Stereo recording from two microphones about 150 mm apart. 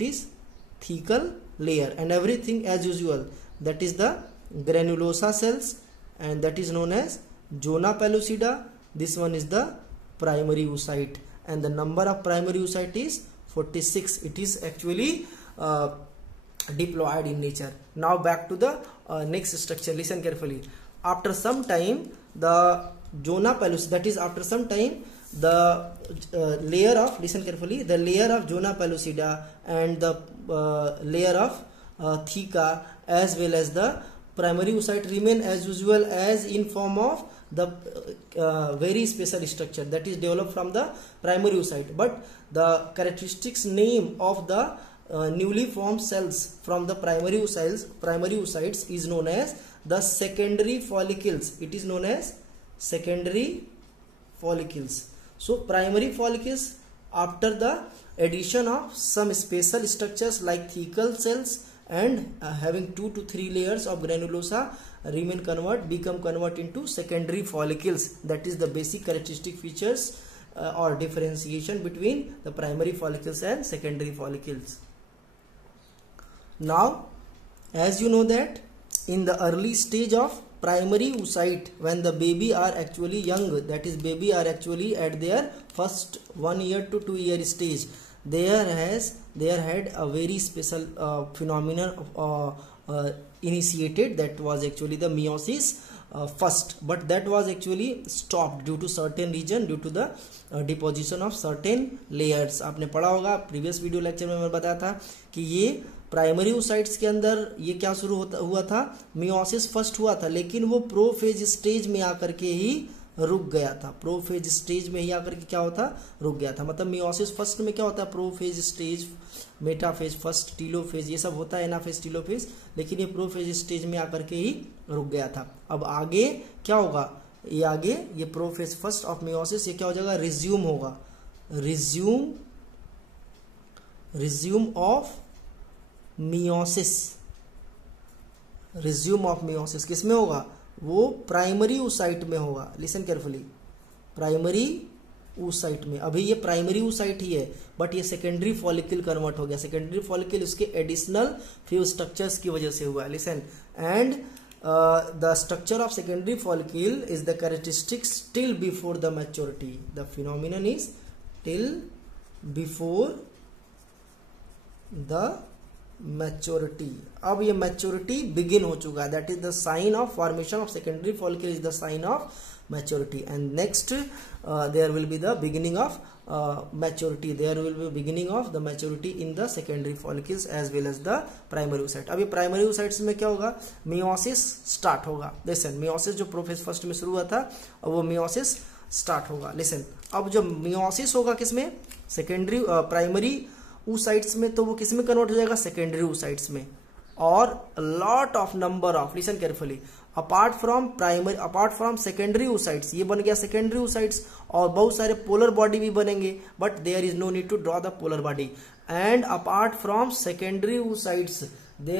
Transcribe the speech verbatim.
is thecal layer, and everything as usual, that is the granulosa cells, and that is known as zona pellucida. This one is the primary oocyte, and the number of primary oocyte is forty-six. It is actually uh, diploid in nature. Now back to the uh, next structure. Listen carefully. After some time, the zona pellucida, that is after some time, the uh, layer of, listen carefully, the layer of zona pellucida and the uh, layer of uh, theca as well as the primary oocyte remain as usual as in form of the uh, very special structure that is developed from the primary oocyte, but the characteristics name of the uh, newly formed cells from the primary oocytes primary oocytes is known as the secondary follicles. It is known as secondary follicles. So primary follicles, after the addition of some special structures like thecal cells and uh, having two to three layers of granulosa, remain convert become convert into secondary follicles. That is the basic characteristic features uh, or differentiation between the primary follicles and secondary follicles. Now, as you know that in the early stage of primary oocyte, when the baby are actually young, that is baby are actually at their first one year to two year stage, there has there had a very special uh, phenomenon uh, uh, initiated, that was actually the meiosis uh, first, but that was actually stopped due to certain reason, due to the uh, deposition of certain layers. आपने पढ़ा होगा previous video lecture में मैं बताया था कि ये primary oocytes के अंदर ये क्या शुरू होता हुआ था, meiosis फर्स्ट हुआ था, लेकिन वो प्रोफेज स्टेज में आकर के ही रुक गया था. प्रोफेज स्टेज में ही आकर के क्या होता, रुक गया था. मतलब मियोसिस फर्स्ट में क्या होता है, prophase stage, metaphase first, telophase, ये सब होता है, एनाफेज, टीलोफेज, लेकिन ये प्रोफेज स्टेज में आकर के ही रुक गया था. अब आगे क्या होगा, ये आगे ये प्रोफेज फर्स्ट ऑफ मियोसिस ये क्या हो जाएगा, रिज्यूम होगा, resume resume of meiosis, resume of meiosis किसमें होगा, वो प्राइमरी oocyte में होगा. लिसन केयरफुली, प्राइमरी oocyte में. अभी ये प्राइमरी oocyte ही है, बट ये सेकेंडरी फॉलिकल कन्वर्ट हो गया. सेकेंडरी फॉलिकल उसके एडिशनल फ्यू स्ट्रक्चर्स की वजह से हुआ. Listen, and the structure of secondary follicle is the characteristics till before the maturity. The phenomenon is till before the maturity. अब ये मैच्योरिटी बिगिन हो चुका है, that is the sign of formation of secondary follicle is the sign of maturity. And next there will be the beginning of maturity, there will be beginning of the maturity in the secondary follicles as well as the primary oocyte. अब ये primary oocytes में क्या होगा, meiosis start होगा. Listen, meiosis जो prophase first में शुरू हुआ था, अब वो मियोसिस स्टार्ट होगा. लिसन, अब जो मियोसिस होगा किसमें, सेकेंडरी प्राइमरी oocytes में, तो वो किस में कन्वर्ट हो जाएगा, सेकेंडरी oocytes में. और lot of number of, listen carefully, apart from primary apart from secondary oocytes, ये बन गया सेकेंडरी oocytes, और बहुत सारे पोलर बॉडी भी बनेंगे, but there is no need to draw the polar body. And apart from secondary oocytes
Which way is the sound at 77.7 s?
45° right (ahead or behind).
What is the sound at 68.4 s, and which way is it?
Speech, 20° right (ahead or behind).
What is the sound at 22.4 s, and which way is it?
Speech, 25° right (ahead or behind).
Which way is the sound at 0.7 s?
45° right (ahead or behind).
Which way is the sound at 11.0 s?
25° right (ahead or behind).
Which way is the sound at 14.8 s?
5° right (ahead or behind).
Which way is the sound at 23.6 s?
40° right (ahead or behind).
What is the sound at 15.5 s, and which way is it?
Speech, 25° right (ahead or behind).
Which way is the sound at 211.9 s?
35° left (ahead or behind).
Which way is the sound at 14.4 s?
20° right (ahead or behind).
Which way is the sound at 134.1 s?
40° right (ahead or behind).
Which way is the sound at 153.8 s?
25° right (ahead or behind).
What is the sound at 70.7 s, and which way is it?
Speech, 35° right (ahead or behind).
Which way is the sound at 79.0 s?
20° right (ahead or behind).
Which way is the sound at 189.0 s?
5° right (ahead or behind).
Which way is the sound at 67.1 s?
15° right (ahead or behind).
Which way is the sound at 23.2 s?
45° right (ahead or behind).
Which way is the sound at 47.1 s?
40° right (ahead or behind).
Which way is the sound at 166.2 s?
30° right (ahead or behind).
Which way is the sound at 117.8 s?
35° right (ahead or behind).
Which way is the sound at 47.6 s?
25° right (ahead or behind).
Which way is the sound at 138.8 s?
30° right (ahead or behind).